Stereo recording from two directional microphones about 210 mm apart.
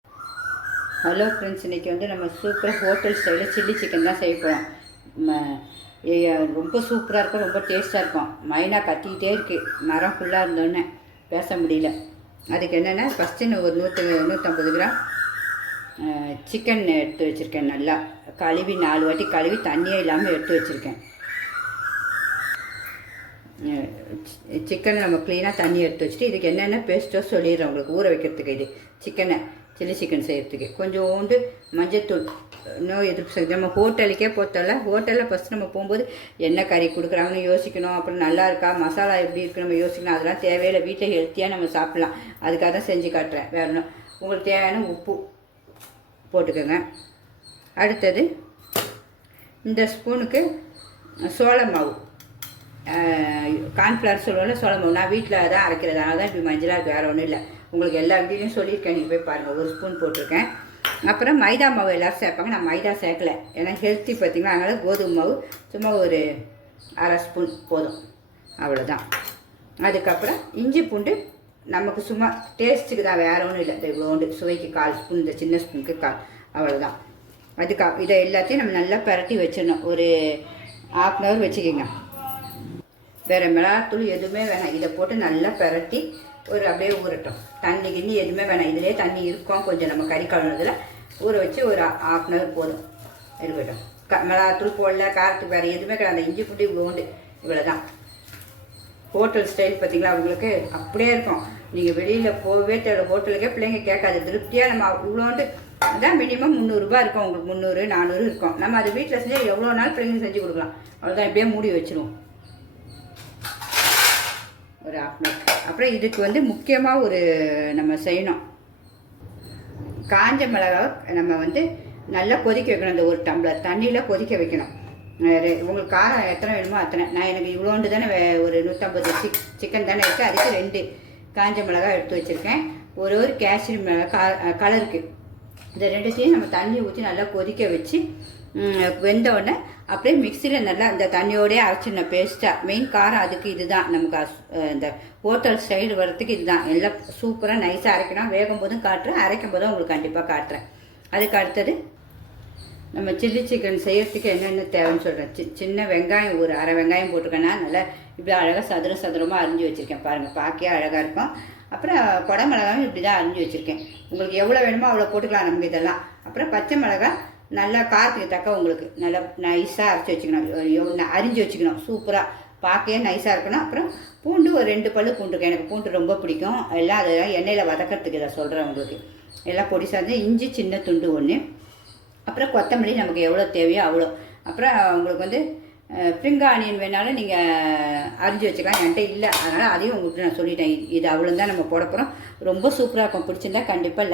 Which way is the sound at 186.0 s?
40° right (ahead or behind).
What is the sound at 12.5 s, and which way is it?
Speech, 40° right (ahead or behind).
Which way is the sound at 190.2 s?
40° right (ahead or behind).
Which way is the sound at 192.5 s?
30° right (ahead or behind).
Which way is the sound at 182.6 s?
45° right (ahead or behind).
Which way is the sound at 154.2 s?
55° right (ahead or behind).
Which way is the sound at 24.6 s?
50° right (ahead or behind).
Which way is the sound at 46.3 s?
50° right (ahead or behind).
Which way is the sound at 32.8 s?
50° right (ahead or behind).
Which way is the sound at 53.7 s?
45° right (ahead or behind).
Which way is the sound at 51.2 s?
50° right (ahead or behind).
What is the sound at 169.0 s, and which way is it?
A woman's voice, 35° right (ahead or behind).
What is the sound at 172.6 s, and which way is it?
A woman's voice, 35° right (ahead or behind).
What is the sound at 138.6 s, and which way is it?
A woman's voice, 50° right (ahead or behind).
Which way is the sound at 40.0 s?
45° right (ahead or behind).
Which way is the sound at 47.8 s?
50° right (ahead or behind).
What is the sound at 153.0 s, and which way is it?
A woman's voice, 40° right (ahead or behind).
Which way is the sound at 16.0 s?
35° right (ahead or behind).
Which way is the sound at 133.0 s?
45° right (ahead or behind).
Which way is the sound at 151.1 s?
45° right (ahead or behind).